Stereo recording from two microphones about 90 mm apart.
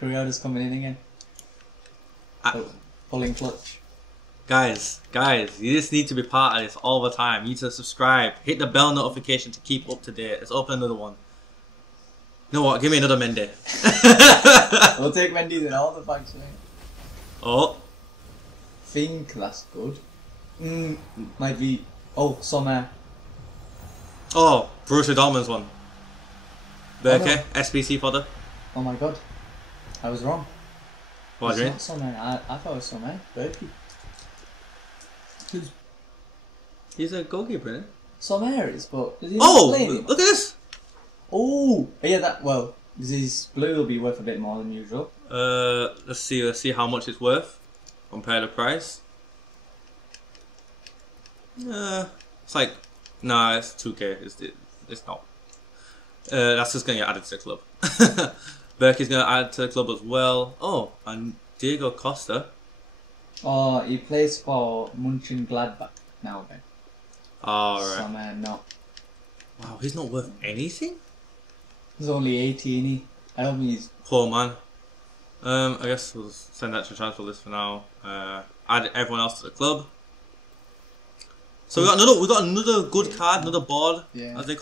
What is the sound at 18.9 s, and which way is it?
Speech, 45° left (ahead or behind).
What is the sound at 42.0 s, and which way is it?
Speech, 50° left (ahead or behind).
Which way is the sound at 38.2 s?
50° left (ahead or behind).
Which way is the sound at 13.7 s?
Centre (ahead or behind).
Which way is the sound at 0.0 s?
40° left (ahead or behind).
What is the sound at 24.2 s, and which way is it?
A man's voice, centre (ahead or behind).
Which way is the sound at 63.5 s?
45° left (ahead or behind).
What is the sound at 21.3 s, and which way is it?
Speech, 45° left (ahead or behind).